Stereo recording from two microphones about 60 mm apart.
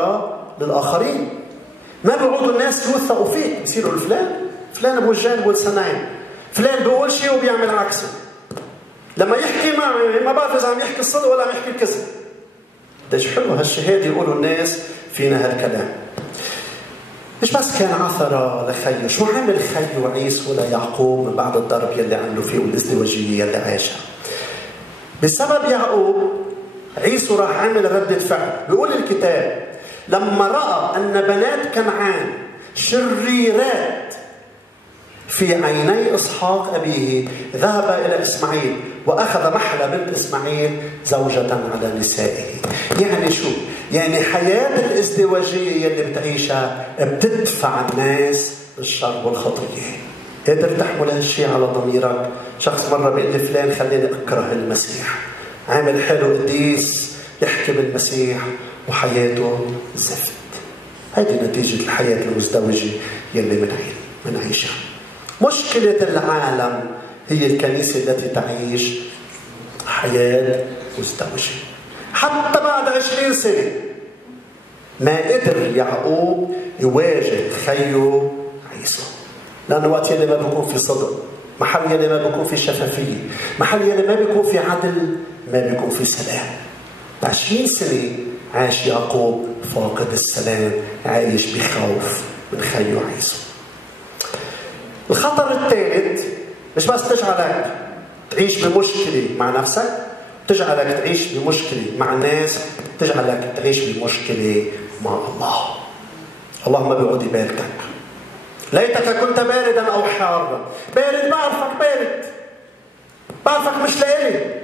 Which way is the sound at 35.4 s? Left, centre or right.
Left.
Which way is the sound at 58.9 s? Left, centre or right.
Left.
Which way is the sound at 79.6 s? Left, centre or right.
Left.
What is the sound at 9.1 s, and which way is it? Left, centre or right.
Speech, left.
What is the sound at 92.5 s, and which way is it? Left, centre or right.
A man's voice, left.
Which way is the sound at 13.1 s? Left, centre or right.
Left.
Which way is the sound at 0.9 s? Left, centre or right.
Left.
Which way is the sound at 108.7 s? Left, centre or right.
Left.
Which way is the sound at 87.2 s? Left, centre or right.
Left.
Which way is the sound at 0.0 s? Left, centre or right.
Left.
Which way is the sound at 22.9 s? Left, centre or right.
Left.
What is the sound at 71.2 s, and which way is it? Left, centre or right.
Music, left.